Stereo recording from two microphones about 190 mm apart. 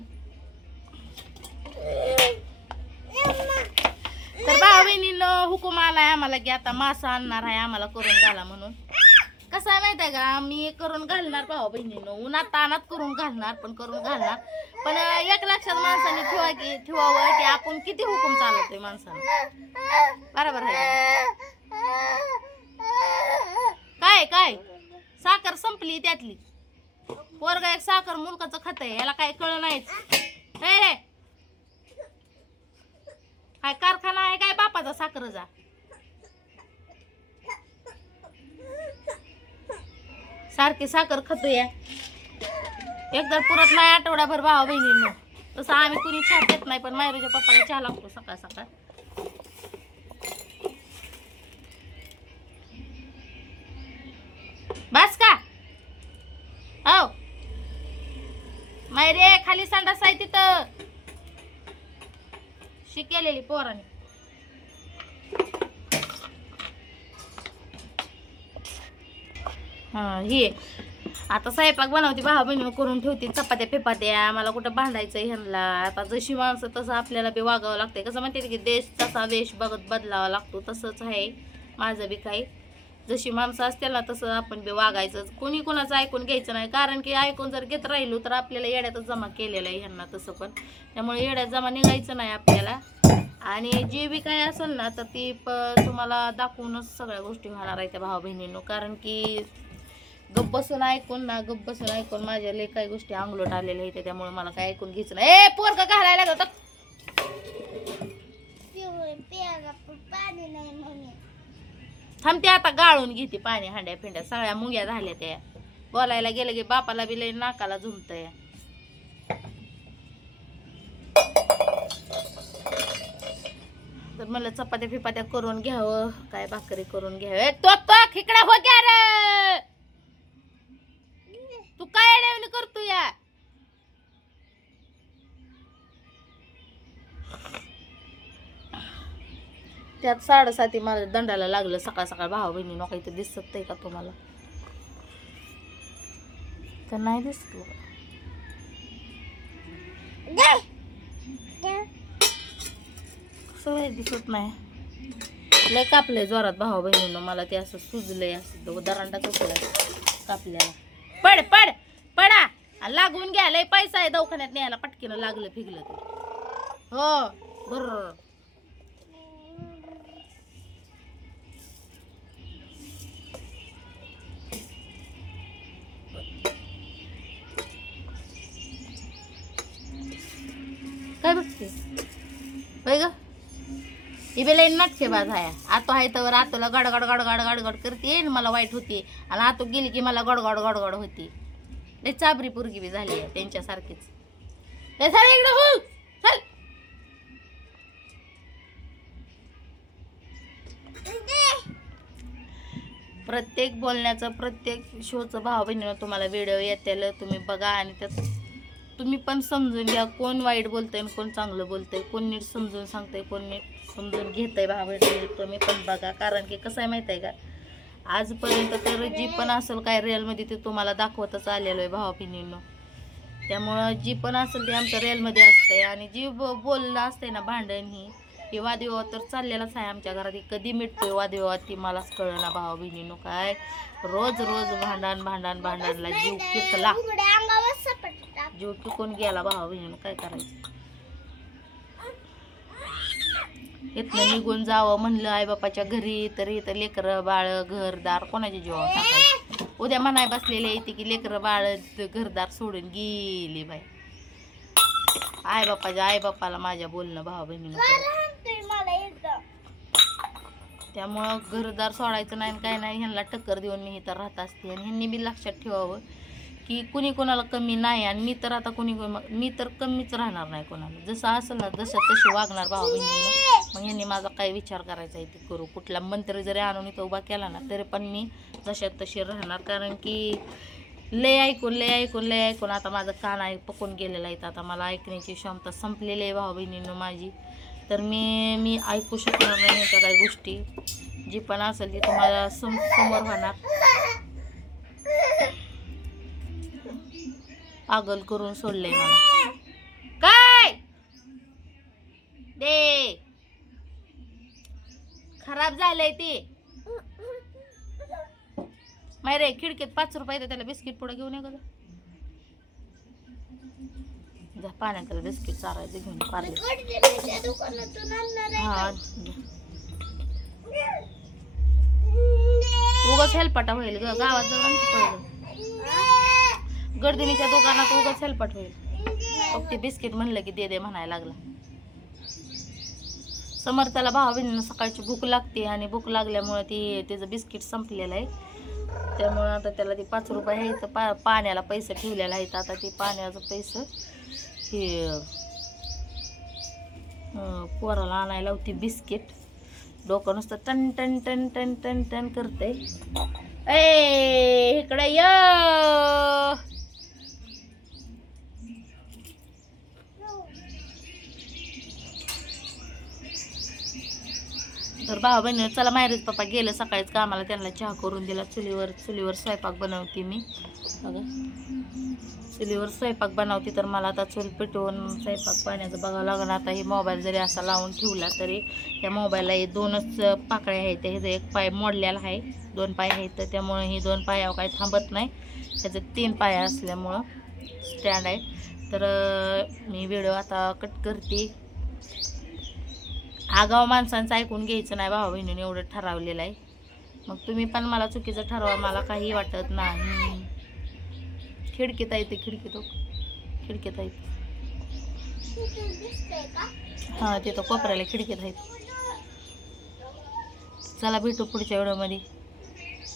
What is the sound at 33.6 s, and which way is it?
A woman's voice, centre (ahead or behind).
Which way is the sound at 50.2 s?
10° right (ahead or behind).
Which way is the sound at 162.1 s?
Centre (ahead or behind).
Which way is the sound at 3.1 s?
25° right (ahead or behind).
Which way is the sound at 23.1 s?
35° left (ahead or behind).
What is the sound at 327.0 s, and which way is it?
A woman's voice, 5° right (ahead or behind).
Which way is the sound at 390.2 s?
Centre (ahead or behind).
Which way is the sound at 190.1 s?
Centre (ahead or behind).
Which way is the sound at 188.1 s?
15° right (ahead or behind).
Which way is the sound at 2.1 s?
10° left (ahead or behind).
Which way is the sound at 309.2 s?
Centre (ahead or behind).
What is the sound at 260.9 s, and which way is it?
A woman's voice, 5° right (ahead or behind).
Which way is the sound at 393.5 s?
Centre (ahead or behind).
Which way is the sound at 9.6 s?
20° right (ahead or behind).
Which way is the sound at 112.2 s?
Centre (ahead or behind).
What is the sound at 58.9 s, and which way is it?
A woman's voice, 10° right (ahead or behind).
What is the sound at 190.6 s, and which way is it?
A woman's voice, 10° right (ahead or behind).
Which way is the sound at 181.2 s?
20° right (ahead or behind).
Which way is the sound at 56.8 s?
10° right (ahead or behind).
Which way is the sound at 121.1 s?
60° right (ahead or behind).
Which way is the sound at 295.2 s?
55° left (ahead or behind).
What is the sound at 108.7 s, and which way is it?
Child singing, 60° right (ahead or behind).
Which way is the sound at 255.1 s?
Centre (ahead or behind).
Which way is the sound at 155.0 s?
65° right (ahead or behind).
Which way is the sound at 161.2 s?
Centre (ahead or behind).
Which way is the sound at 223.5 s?
Centre (ahead or behind).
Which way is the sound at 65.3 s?
10° right (ahead or behind).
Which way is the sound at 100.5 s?
5° right (ahead or behind).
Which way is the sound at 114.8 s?
Centre (ahead or behind).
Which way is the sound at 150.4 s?
45° right (ahead or behind).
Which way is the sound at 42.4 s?
25° left (ahead or behind).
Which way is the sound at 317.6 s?
55° right (ahead or behind).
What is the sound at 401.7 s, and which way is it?
A woman's voice, centre (ahead or behind).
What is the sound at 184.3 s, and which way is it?
A woman's voice, 20° right (ahead or behind).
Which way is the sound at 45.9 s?
5° right (ahead or behind).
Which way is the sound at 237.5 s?
55° right (ahead or behind).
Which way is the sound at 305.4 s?
5° left (ahead or behind).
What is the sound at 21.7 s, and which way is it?
Baby cry, 20° left (ahead or behind).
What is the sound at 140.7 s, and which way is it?
A woman's voice, 20° right (ahead or behind).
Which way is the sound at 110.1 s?
55° right (ahead or behind).